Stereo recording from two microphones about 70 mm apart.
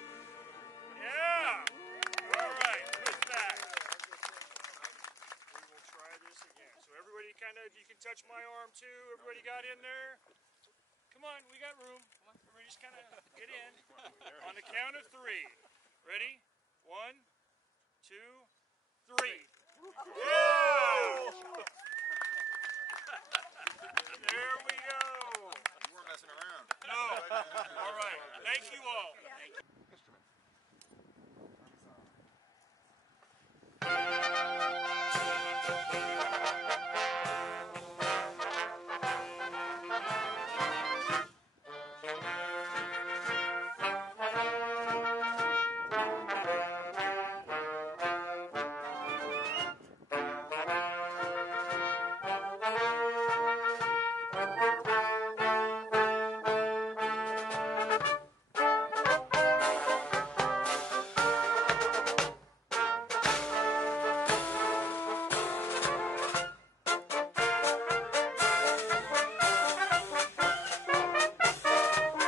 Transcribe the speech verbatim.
Yeah! All right, with that, we will try this again. So everybody kind of, you can touch my arm too. Everybody got in there? Come on, we got room. Everybody just kind of get in. On the count of three. Ready? One, two, three. Yeah! There we go. You weren't messing around. No. All right. Thank you all. Thank you.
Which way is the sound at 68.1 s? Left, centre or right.
Left.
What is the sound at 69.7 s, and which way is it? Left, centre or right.
Trumpet, centre.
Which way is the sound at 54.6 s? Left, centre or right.
Centre.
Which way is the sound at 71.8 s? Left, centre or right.
Left.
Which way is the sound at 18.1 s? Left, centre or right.
Centre.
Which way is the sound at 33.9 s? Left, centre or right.
Centre.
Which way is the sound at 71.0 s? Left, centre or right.
Left.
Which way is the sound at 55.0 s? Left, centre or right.
Left.